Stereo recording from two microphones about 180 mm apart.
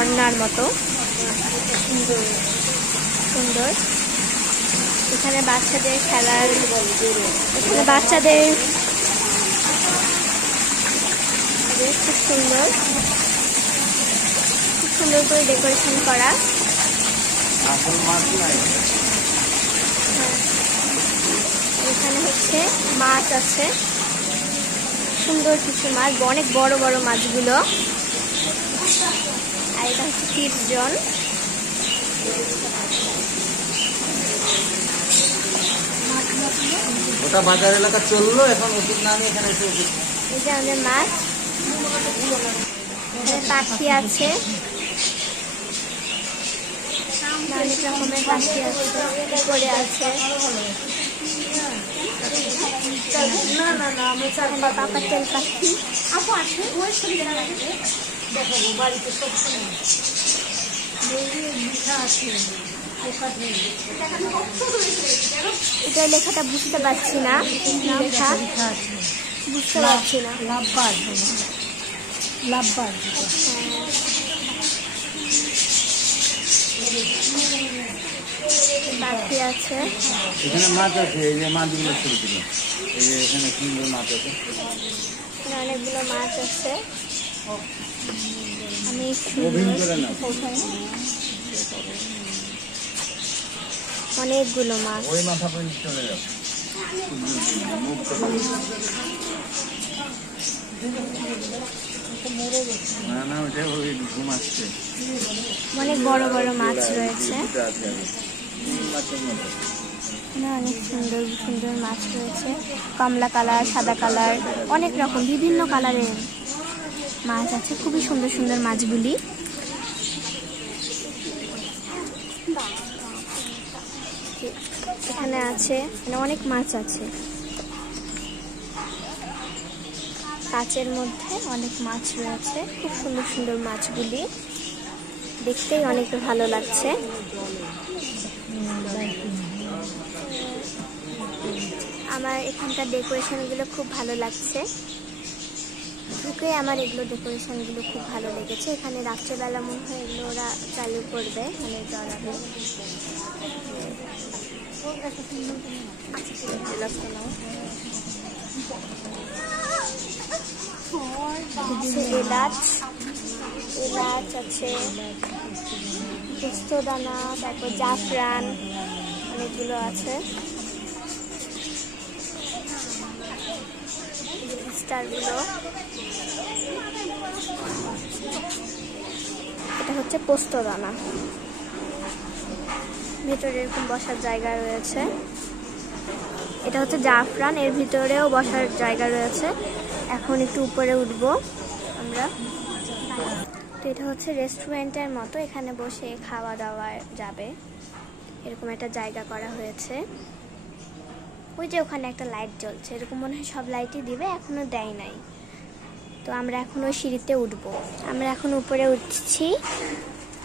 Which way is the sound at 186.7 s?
5° right (ahead or behind).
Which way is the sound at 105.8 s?
10° left (ahead or behind).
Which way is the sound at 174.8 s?
10° right (ahead or behind).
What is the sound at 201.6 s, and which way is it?
Speech, 5° left (ahead or behind).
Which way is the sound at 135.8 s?
5° right (ahead or behind).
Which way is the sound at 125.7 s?
10° left (ahead or behind).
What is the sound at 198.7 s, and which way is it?
Speech, 5° left (ahead or behind).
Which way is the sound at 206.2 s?
Centre (ahead or behind).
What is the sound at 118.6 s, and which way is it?
Speech, centre (ahead or behind).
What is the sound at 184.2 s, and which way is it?
Speech, centre (ahead or behind).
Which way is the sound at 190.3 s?
10° right (ahead or behind).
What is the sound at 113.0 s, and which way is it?
Speech, 5° right (ahead or behind).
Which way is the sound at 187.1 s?
5° right (ahead or behind).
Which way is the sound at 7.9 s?
5° left (ahead or behind).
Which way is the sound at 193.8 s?
10° left (ahead or behind).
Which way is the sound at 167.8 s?
15° left (ahead or behind).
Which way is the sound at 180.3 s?
15° left (ahead or behind).